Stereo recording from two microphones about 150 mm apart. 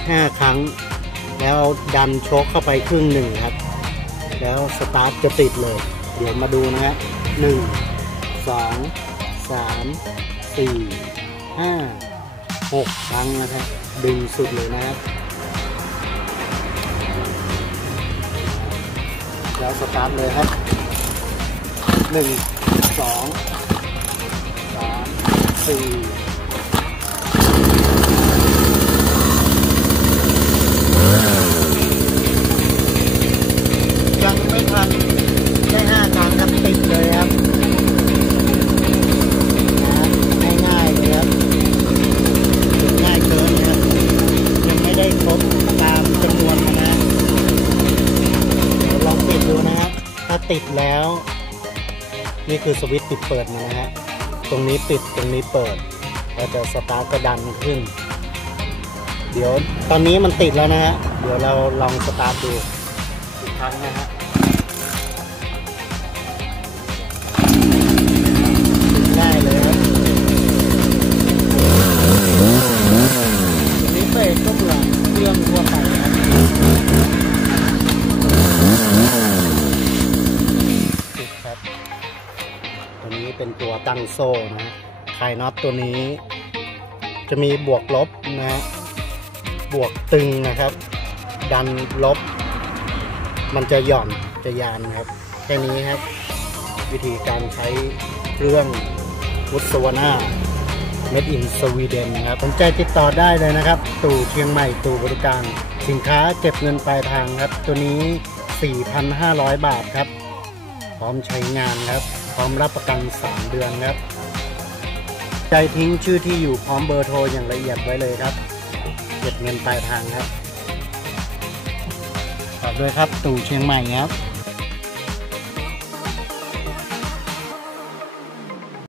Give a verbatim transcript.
ห้าครั้งแล้วดันโชคเข้าไปครึ่งหนึ่งครับแล้วสตาร์ทจะติดเลยเดี๋ยวมาดูนะฮะหนึ่งสองสามสี่ห้าหกครั้งนะครับดึงสุดเลยนะครับแล้วสตาร์ทเลยครับหนึ่งสองสามสี่ยังไม่ทันได้ห้าครั้งครับติดเลยครับง่ายๆเลยครับง่ายเกินนะครับยังไม่ได้ครบตามจำนวนนะเดี๋ยวลองติดดูนะครับถ้าติดแล้วนี่คือสวิตช์ปิดเปิดนะฮะตรงนี้ปิดตรงนี้เปิดเราจะสตาร์ทกระดันขึ้นเดี๋ยวตอนนี้มันติดแล้วนะฮะเดี๋ยวเราลองสตาร์ทดูอีกครั้งนะฮะง่ายเลยครับนี้เบรกก็เหมือนเครื่องทั่วไปครับติดครับตัวนี้เป็นตัวตั้งโซ่นะคลายน็อตตัวนี้จะมีบวกลบนะฮะบวกตึงนะครับดันลบมันจะหย่อนจะยานนะครับแค่นี้ครับวิธีการใช้เครื่องวุสวาน่าเมดอินสวีเดนครับสนใจติดต่อได้เลยนะครับตู่เชียงใหม่ตู่บริการสินค้าเก็บเงินปลายทางครับตัวนี้ สี่พันห้าร้อย บาทครับพร้อมใช้งานครับพร้อมรับประกันสามเดือนครับใจทิ้งชื่อที่อยู่พร้อมเบอร์โทรอย่างละเอียดไว้เลยครับเก็บเงินปลายทางครับฝากด้วยครับตู่เชียงใหม่ครับ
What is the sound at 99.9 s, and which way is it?
Speech, 55° left (ahead or behind).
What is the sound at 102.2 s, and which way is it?
Speech, 45° left (ahead or behind).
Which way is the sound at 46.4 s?
55° left (ahead or behind).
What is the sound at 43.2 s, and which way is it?
Vehicle, centre (ahead or behind).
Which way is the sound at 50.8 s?
50° left (ahead or behind).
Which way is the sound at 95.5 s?
70° left (ahead or behind).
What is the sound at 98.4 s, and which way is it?
Speech, 80° left.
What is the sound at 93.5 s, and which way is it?
Speech, 60° left (ahead or behind).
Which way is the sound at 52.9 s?
55° left (ahead or behind).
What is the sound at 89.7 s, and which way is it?
Speech, 55° left (ahead or behind).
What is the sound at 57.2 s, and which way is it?
Speech, 50° left (ahead or behind).